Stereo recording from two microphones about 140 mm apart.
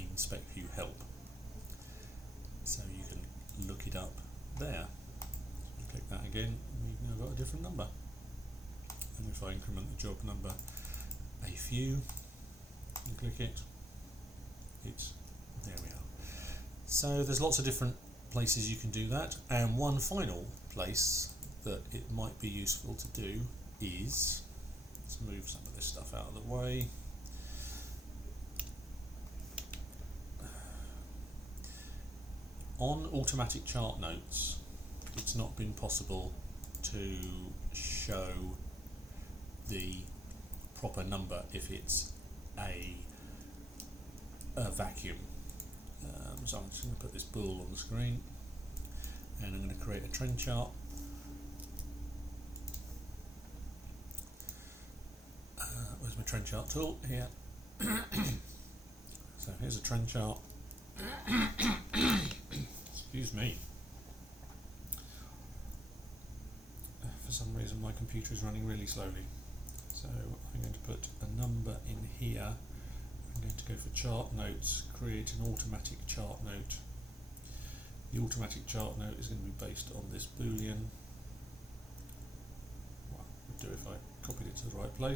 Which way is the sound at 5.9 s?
15° right (ahead or behind).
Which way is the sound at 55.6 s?
15° right (ahead or behind).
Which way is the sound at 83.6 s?
10° right (ahead or behind).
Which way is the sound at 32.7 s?
15° right (ahead or behind).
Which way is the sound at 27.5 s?
15° right (ahead or behind).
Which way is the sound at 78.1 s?
10° right (ahead or behind).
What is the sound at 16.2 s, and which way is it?
Speech, 20° right (ahead or behind).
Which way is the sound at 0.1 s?
15° right (ahead or behind).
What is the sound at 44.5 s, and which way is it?
Speech, 15° right (ahead or behind).